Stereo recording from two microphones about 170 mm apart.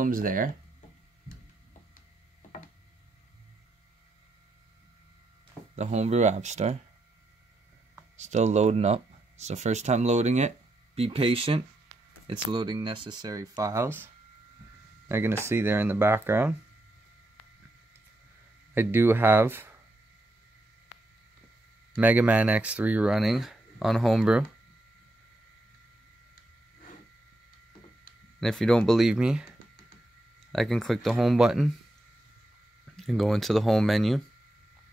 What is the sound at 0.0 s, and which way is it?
Speech, 55° right (ahead or behind).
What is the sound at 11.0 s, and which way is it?
Speech, 35° right (ahead or behind).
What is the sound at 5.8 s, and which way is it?
Speech, 40° right (ahead or behind).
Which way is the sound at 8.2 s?
45° right (ahead or behind).